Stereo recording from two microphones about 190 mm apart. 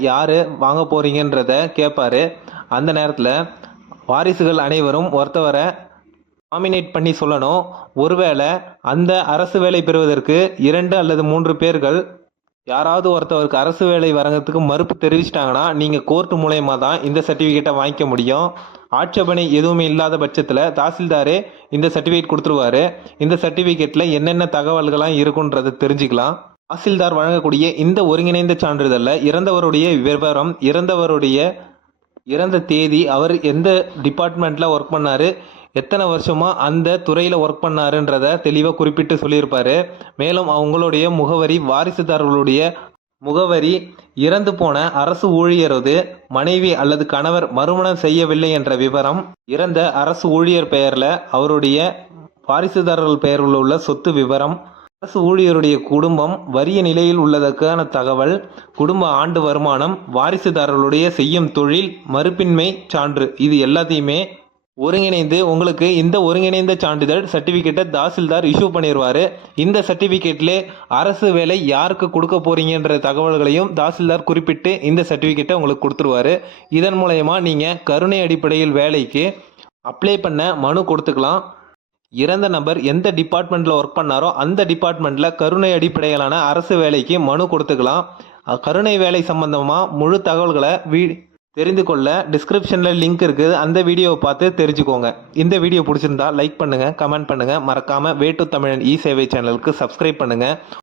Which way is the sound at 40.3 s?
45° right (ahead or behind).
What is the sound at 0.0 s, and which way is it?
A man's voice, 40° right (ahead or behind).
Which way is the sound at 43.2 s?
35° right (ahead or behind).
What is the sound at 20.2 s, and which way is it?
A man's voice, 40° right (ahead or behind).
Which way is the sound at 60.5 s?
35° right (ahead or behind).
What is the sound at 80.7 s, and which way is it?
A man's voice, 40° right (ahead or behind).